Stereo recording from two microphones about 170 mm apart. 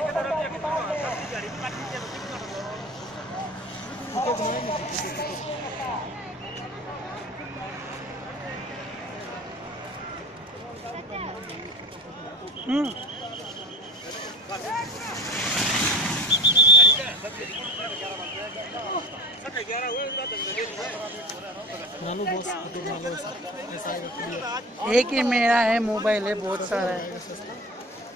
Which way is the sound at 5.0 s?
65° left (ahead or behind).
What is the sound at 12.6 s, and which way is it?
Speech, 10° right (ahead or behind).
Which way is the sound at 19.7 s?
55° left (ahead or behind).